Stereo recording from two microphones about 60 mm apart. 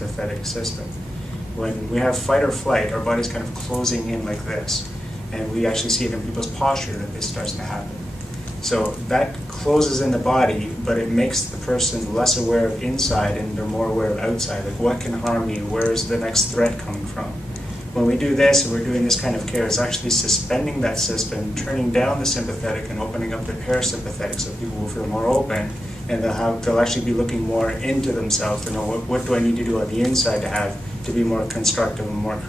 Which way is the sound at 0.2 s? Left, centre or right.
Centre.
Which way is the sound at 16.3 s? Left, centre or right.
Centre.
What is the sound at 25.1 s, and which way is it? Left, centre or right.
A man's voice, centre.